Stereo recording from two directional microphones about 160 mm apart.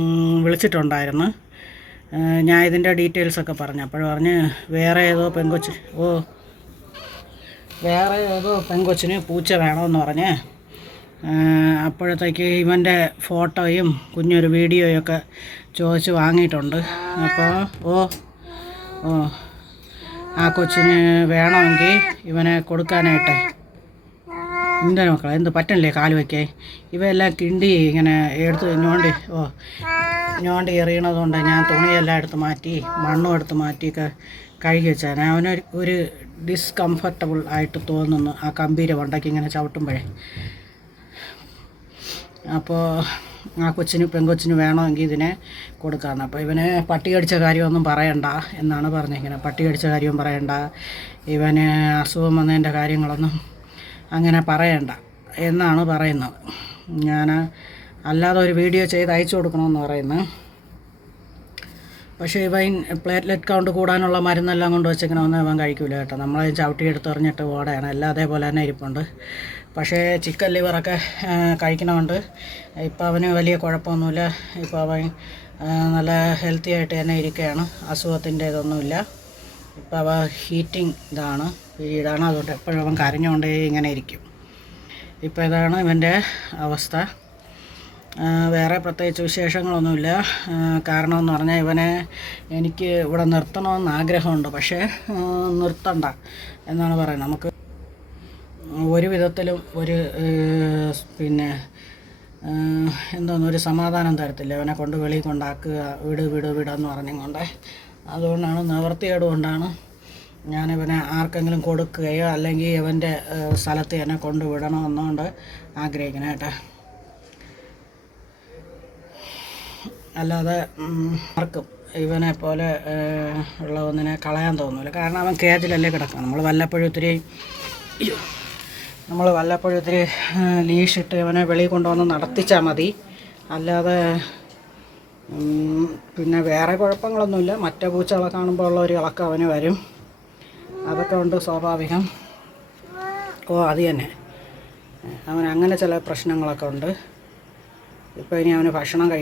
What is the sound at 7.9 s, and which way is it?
Speech, 40° left (ahead or behind).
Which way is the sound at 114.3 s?
5° right (ahead or behind).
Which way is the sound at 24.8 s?
Centre (ahead or behind).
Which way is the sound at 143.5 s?
10° right (ahead or behind).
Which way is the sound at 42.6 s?
Centre (ahead or behind).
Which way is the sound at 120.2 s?
5° right (ahead or behind).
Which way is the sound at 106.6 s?
10° right (ahead or behind).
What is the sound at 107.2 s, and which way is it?
Speech, centre (ahead or behind).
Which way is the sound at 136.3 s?
Centre (ahead or behind).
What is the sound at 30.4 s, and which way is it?
Speech, 15° right (ahead or behind).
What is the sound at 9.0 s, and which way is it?
Speech, centre (ahead or behind).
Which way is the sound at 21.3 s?
Centre (ahead or behind).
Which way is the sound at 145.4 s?
5° right (ahead or behind).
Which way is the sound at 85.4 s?
5° right (ahead or behind).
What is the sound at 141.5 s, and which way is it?
Speech, 20° left (ahead or behind).